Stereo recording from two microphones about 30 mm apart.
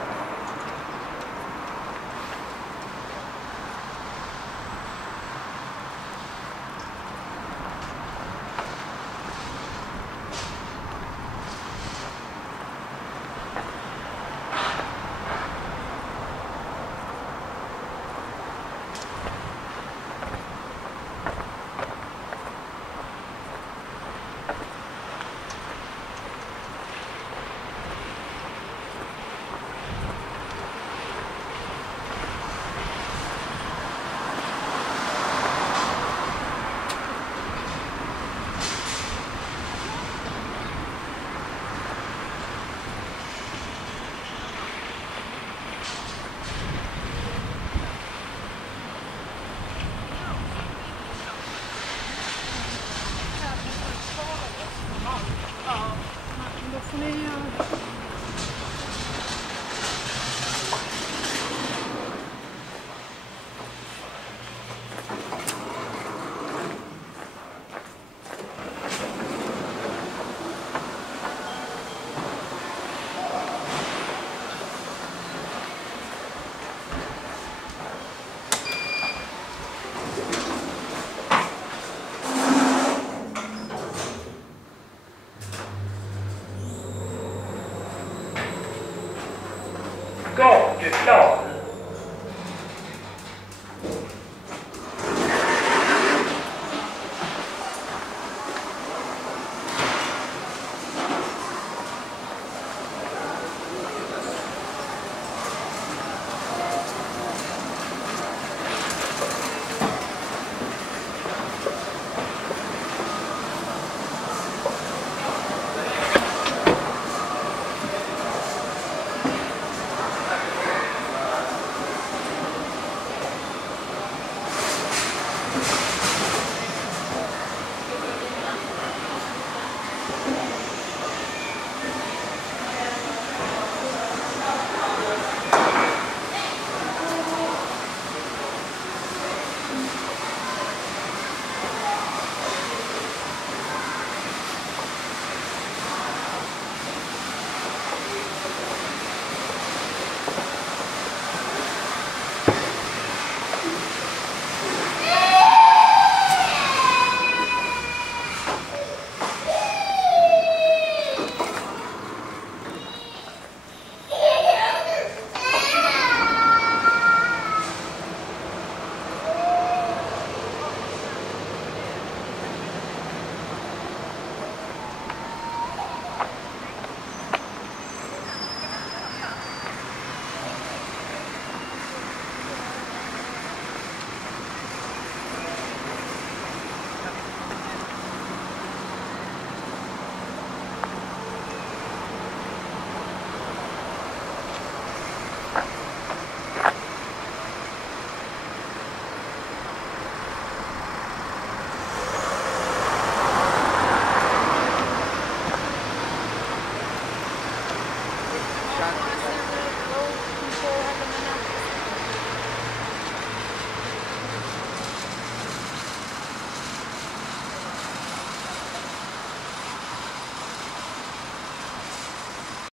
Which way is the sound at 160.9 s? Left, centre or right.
Centre.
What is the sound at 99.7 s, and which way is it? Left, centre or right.
Sliding door, centre.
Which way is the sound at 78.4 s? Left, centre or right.
Centre.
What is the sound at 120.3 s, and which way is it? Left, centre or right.
Bow-wow, centre.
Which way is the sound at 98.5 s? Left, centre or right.
Centre.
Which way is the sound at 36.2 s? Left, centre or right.
Centre.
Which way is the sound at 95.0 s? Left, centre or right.
Centre.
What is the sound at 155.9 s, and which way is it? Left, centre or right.
Emergency vehicle, centre.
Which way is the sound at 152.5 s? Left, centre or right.
Centre.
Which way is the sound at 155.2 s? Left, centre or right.
Centre.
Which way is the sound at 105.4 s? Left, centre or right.
Centre.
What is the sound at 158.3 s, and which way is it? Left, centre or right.
Train, centre.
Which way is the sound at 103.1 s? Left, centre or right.
Centre.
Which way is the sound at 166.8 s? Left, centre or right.
Centre.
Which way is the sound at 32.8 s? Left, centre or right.
Centre.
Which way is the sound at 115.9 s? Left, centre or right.
Centre.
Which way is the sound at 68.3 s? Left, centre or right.
Centre.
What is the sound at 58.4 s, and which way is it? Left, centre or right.
Vehicle, centre.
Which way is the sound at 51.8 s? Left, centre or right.
Centre.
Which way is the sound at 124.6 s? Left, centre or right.
Centre.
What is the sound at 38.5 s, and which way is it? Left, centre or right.
Vehicle, right.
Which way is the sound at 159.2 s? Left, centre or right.
Centre.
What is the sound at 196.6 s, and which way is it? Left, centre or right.
Vehicle, centre.